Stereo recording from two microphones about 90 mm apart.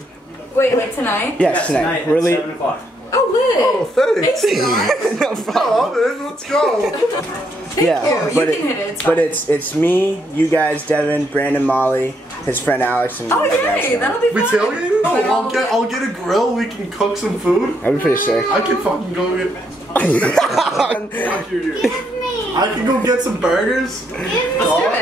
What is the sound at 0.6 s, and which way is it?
Speech, 25° left (ahead or behind).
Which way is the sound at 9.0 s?
20° left (ahead or behind).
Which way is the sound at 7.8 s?
35° left (ahead or behind).